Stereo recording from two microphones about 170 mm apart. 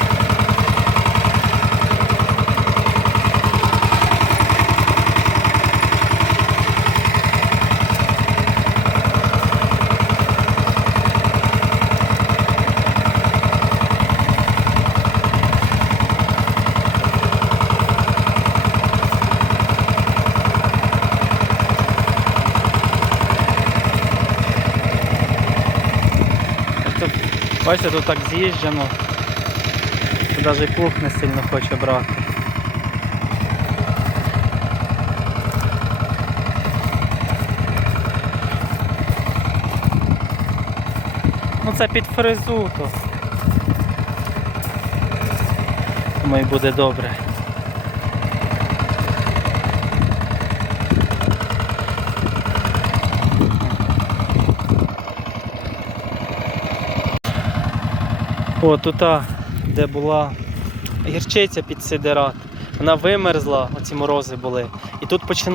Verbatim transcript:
Бачите, тут так з'їжджено, що навіть плуг не сильно хоче брати. Ну це під фрезу, то думаю, буде добре. О, тут, де була гірчиця під сидерат, вона вимерзла, оці морози були, і тут починає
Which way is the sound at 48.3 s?
40° left (ahead or behind).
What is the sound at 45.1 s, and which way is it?
Vehicle, 40° left (ahead or behind).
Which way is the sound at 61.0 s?
5° left (ahead or behind).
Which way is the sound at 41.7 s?
10° left (ahead or behind).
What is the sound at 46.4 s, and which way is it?
Speech, 10° left (ahead or behind).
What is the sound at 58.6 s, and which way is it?
Speech, centre (ahead or behind).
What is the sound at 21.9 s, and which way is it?
Vehicle, 35° left (ahead or behind).